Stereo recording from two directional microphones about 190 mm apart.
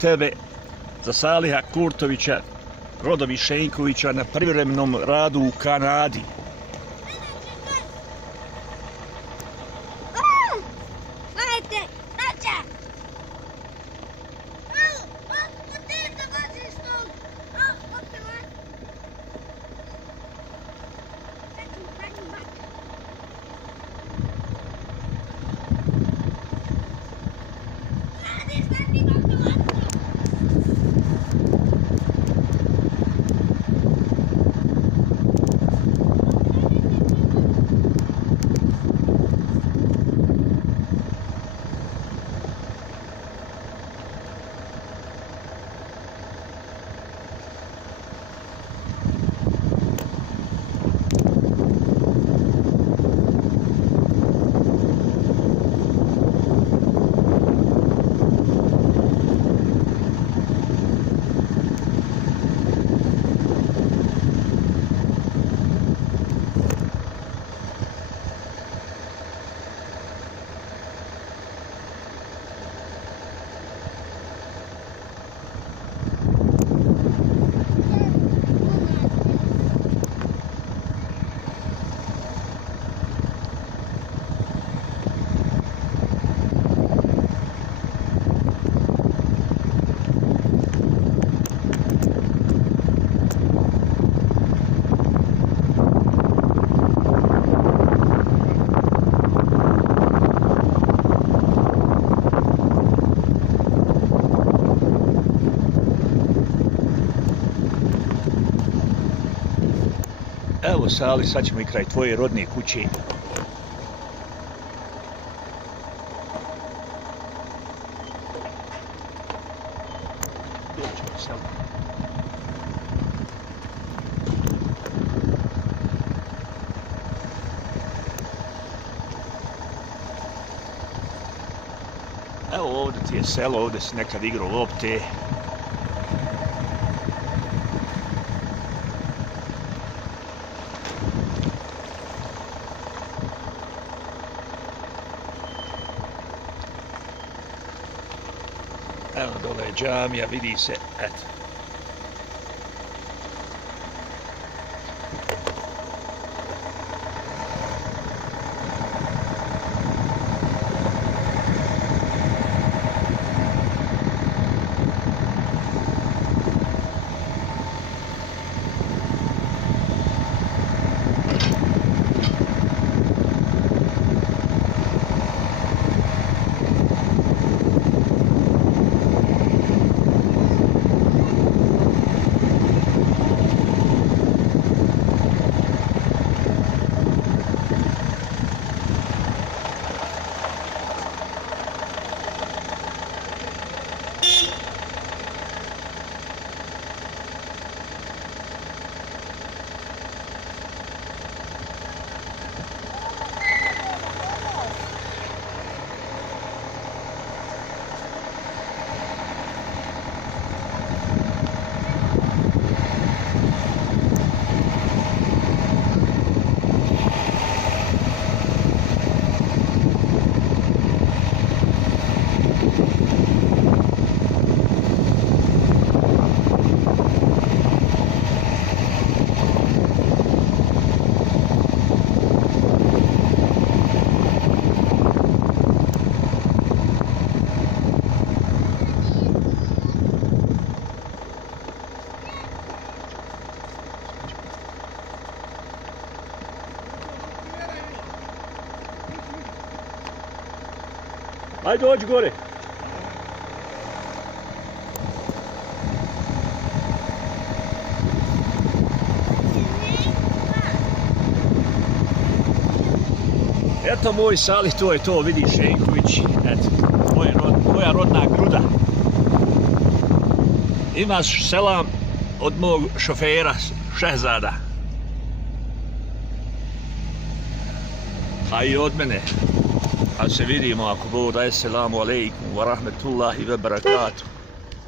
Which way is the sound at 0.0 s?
10° right (ahead or behind).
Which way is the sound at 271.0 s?
Centre (ahead or behind).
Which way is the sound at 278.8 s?
10° right (ahead or behind).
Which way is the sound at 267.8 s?
5° right (ahead or behind).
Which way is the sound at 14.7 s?
55° right (ahead or behind).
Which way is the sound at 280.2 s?
5° right (ahead or behind).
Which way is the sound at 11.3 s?
Centre (ahead or behind).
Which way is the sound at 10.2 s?
Centre (ahead or behind).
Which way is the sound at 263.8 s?
15° right (ahead or behind).